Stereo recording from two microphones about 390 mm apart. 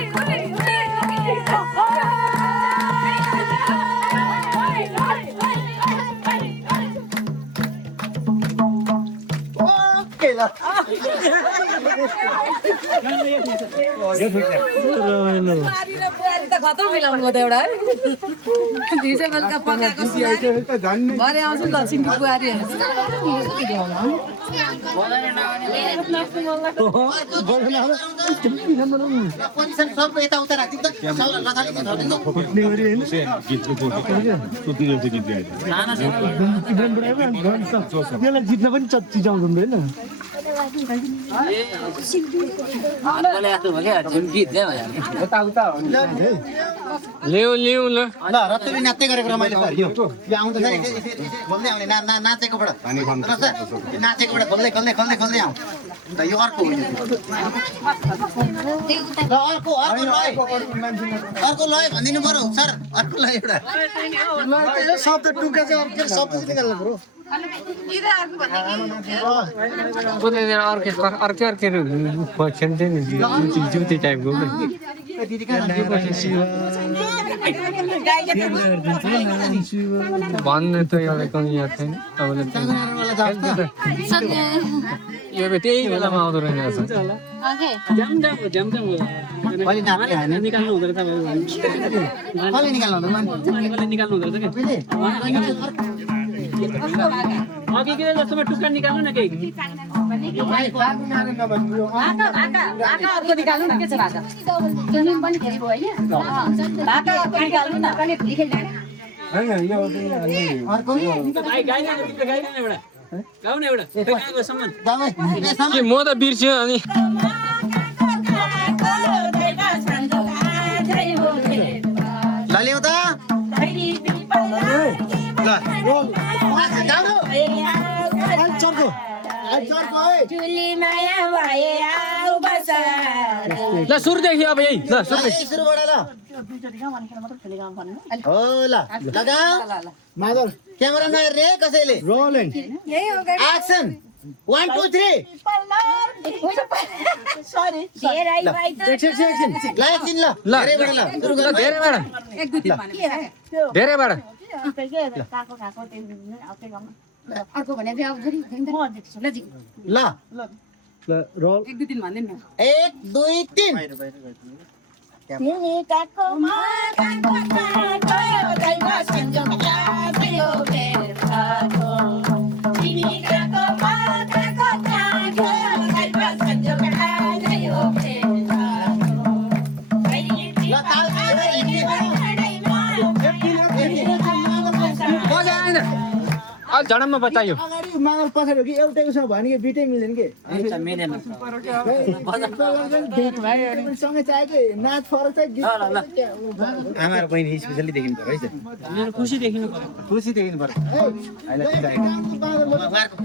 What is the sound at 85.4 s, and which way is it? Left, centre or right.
Speech, centre.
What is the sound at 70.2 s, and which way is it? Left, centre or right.
Speech, centre.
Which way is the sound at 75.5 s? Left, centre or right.
Left.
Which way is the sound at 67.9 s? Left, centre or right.
Centre.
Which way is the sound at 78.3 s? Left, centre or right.
Left.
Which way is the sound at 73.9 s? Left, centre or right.
Centre.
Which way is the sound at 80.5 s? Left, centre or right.
Centre.